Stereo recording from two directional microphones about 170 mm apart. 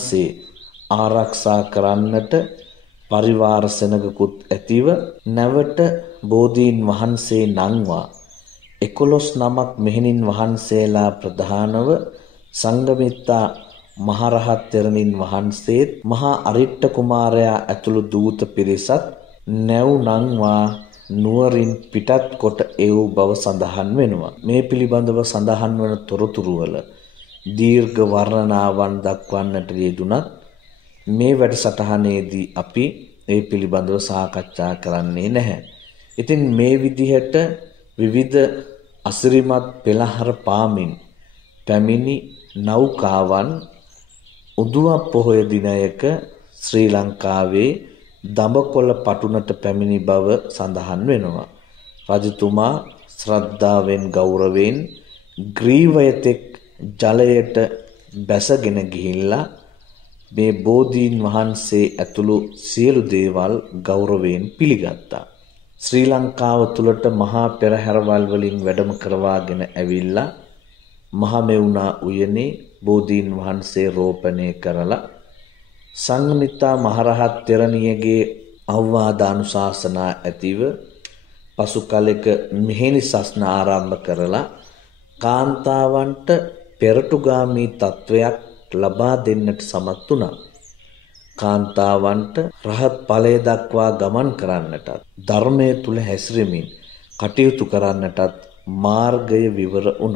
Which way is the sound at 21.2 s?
30° right (ahead or behind).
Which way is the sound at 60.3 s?
30° right (ahead or behind).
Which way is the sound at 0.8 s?
30° right (ahead or behind).